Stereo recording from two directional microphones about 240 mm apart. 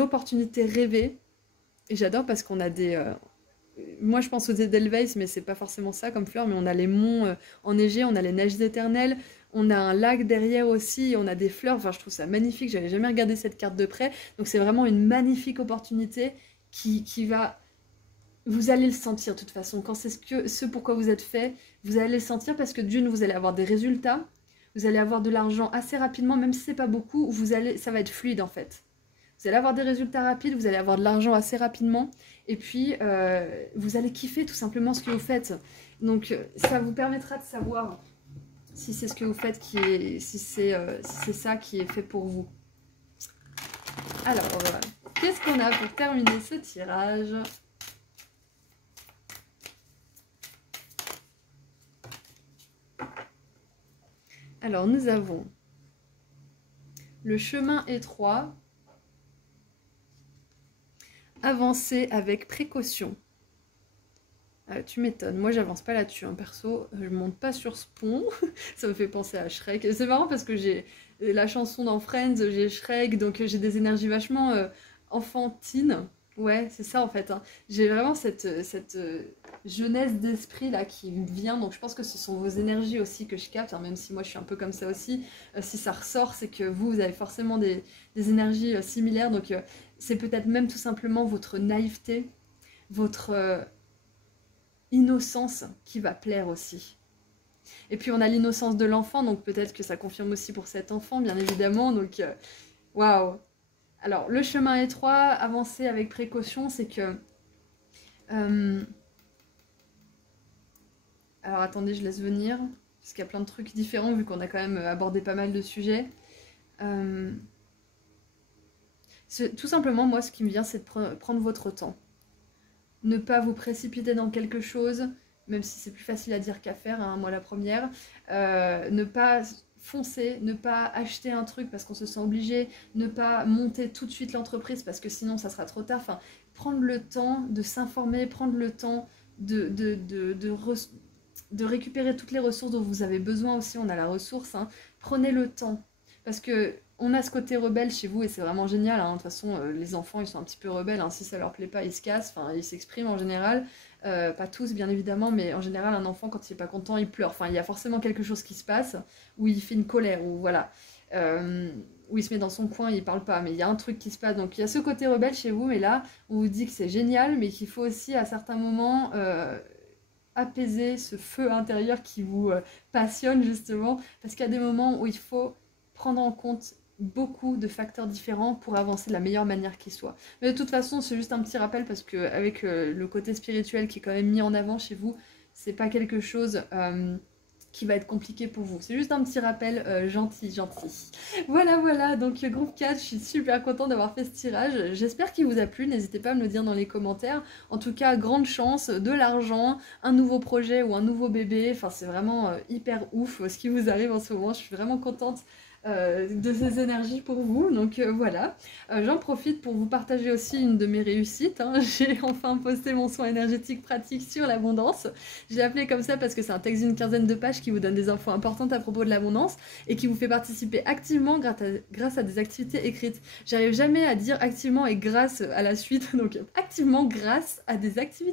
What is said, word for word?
Opportunité rêvée. Et j'adore parce qu'on a des... Euh, moi je pense aux Edelweiss, mais c'est pas forcément ça comme fleur, mais on a les monts euh, enneigés, on a les neiges éternelles, on a un lac derrière aussi, on a des fleurs, enfin je trouve ça magnifique, j'avais jamais regardé cette carte de près, donc c'est vraiment une magnifique opportunité qui, qui va... Vous allez le sentir de toute façon, quand c'est ce, que, ce pourquoi vous êtes fait, vous allez le sentir parce que d'une, vous allez avoir des résultats, vous allez avoir de l'argent assez rapidement, même si c'est pas beaucoup, vous allez, ça va être fluide en fait. Vous allez avoir des résultats rapides, vous allez avoir de l'argent assez rapidement, et puis euh, vous allez kiffer tout simplement ce que vous faites. Donc ça vous permettra de savoir si c'est ce que vous faites, qui est, si c'est euh, si c'est ça qui est fait pour vous. Alors, voilà. Qu'est-ce qu'on a pour terminer ce tirage ? Alors, nous avons le chemin étroit. Avancer avec précaution. Ah, tu m'étonnes, moi j'avance pas là-dessus, hein, perso, je monte pas sur ce pont, ça me fait penser à Shrek. C'est marrant parce que j'ai la chanson dans Friends, j'ai Shrek, donc j'ai des énergies vachement euh, enfantines. Ouais, c'est ça en fait. Hein. J'ai vraiment cette, cette euh, jeunesse d'esprit là qui me vient, donc je pense que ce sont vos énergies aussi que je capte, hein, même si moi je suis un peu comme ça aussi. Euh, si ça ressort, c'est que vous, vous avez forcément des, des énergies euh, similaires, donc... Euh, c'est peut-être même tout simplement votre naïveté, votre euh, innocence qui va plaire aussi. Et puis on a l'innocence de l'enfant, donc peut-être que ça confirme aussi pour cet enfant, bien évidemment. Donc, waouh! Wow. Alors, le chemin étroit, avancer avec précaution, c'est que... Euh, alors, attendez, je laisse venir, parce qu'il y a plein de trucs différents, vu qu'on a quand même abordé pas mal de sujets. Euh, Tout simplement, moi, ce qui me vient, c'est de pre prendre votre temps. Ne pas vous précipiter dans quelque chose, même si c'est plus facile à dire qu'à faire, hein, moi la première. Euh, ne pas foncer, ne pas acheter un truc parce qu'on se sent obligé, ne pas monter tout de suite l'entreprise parce que sinon ça sera trop tard. Enfin, prendre le temps de s'informer, prendre le temps de, de, de, de, de, de récupérer toutes les ressources dont vous avez besoin aussi. On a la ressource, hein. Prenez le temps. Parce que on a ce côté rebelle chez vous et c'est vraiment génial. Hein. De toute façon, euh, les enfants, ils sont un petit peu rebelles. Hein. Si ça leur plaît pas, ils se cassent. Enfin, ils s'expriment en général. Euh, pas tous, bien évidemment, mais en général, un enfant, quand il n'est pas content, il pleure. Enfin, il y a forcément quelque chose qui se passe où il fait une colère, ou voilà, euh, où il se met dans son coin, il parle pas. Mais il y a un truc qui se passe. Donc, il y a ce côté rebelle chez vous. Mais là, on vous dit que c'est génial, mais qu'il faut aussi, à certains moments... Euh, apaiser ce feu intérieur qui vous euh, passionne, justement. Parce qu'il y a des moments où il faut prendre en compte beaucoup de facteurs différents pour avancer de la meilleure manière qui soit. Mais de toute façon, c'est juste un petit rappel parce que avec euh, le côté spirituel qui est quand même mis en avant chez vous, c'est pas quelque chose euh, qui va être compliqué pour vous. C'est juste un petit rappel euh, gentil, gentil. Voilà, voilà, donc groupe quatre, je suis super contente d'avoir fait ce tirage. J'espère qu'il vous a plu, n'hésitez pas à me le dire dans les commentaires. En tout cas, grande chance, de l'argent, un nouveau projet ou un nouveau bébé. Enfin, c'est vraiment euh, hyper ouf ce qui vous arrive en ce moment. Je suis vraiment contente Euh, de ces énergies pour vous, donc euh, voilà. Euh, j'en profite pour vous partager aussi une de mes réussites, hein. J'ai enfin posté mon soin énergétique pratique sur l'abondance. J'ai appelé comme ça parce que c'est un texte d'une quinzaine de pages qui vous donne des infos importantes à propos de l'abondance et qui vous fait participer activement grâce à, grâce à des activités écrites. J'arrive jamais à dire activement et grâce à la suite, donc activement grâce à des activités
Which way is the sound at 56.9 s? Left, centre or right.
Left.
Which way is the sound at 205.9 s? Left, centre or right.
Left.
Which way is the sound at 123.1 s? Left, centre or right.
Left.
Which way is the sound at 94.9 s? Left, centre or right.
Left.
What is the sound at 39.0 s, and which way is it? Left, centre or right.
Speech, left.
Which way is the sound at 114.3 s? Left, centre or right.
Left.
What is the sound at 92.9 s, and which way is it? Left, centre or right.
A woman's voice, left.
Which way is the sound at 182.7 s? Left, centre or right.
Left.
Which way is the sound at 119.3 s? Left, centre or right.
Left.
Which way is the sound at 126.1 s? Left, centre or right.
Left.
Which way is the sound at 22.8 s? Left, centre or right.
Left.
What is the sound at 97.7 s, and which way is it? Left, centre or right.
A woman's voice, left.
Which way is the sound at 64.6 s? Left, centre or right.
Left.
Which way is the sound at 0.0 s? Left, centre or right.
Left.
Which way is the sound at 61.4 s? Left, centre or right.
Left.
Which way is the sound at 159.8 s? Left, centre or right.
Left.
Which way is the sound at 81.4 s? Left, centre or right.
Left.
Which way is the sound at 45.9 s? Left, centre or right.
Left.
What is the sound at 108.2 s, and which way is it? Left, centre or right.
A woman's voice, left.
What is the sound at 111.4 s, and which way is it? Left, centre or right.
A woman's voice, left.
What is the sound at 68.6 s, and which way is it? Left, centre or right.
Speech, left.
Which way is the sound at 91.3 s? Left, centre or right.
Left.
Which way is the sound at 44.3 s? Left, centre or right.
Left.